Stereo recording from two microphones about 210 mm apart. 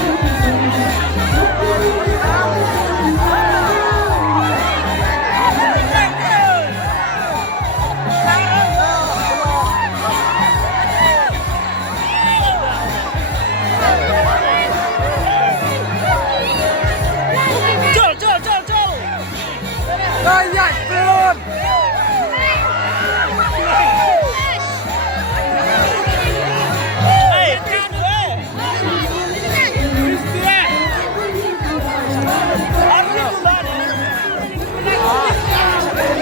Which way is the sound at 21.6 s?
45° right (ahead or behind).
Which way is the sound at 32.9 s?
45° right (ahead or behind).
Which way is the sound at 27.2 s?
35° right (ahead or behind).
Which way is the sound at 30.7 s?
55° right (ahead or behind).